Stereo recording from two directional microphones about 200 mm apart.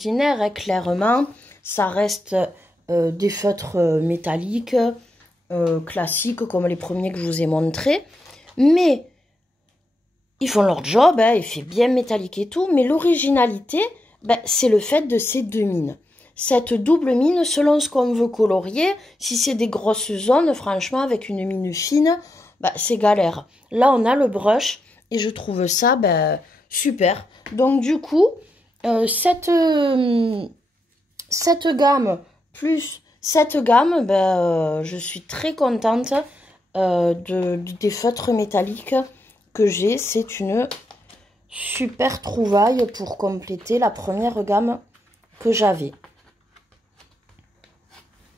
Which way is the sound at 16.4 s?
5° left (ahead or behind).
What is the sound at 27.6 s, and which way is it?
Speech, 5° left (ahead or behind).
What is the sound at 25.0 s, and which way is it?
Speech, 20° left (ahead or behind).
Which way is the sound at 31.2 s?
15° right (ahead or behind).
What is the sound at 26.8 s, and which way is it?
Speech, 35° left (ahead or behind).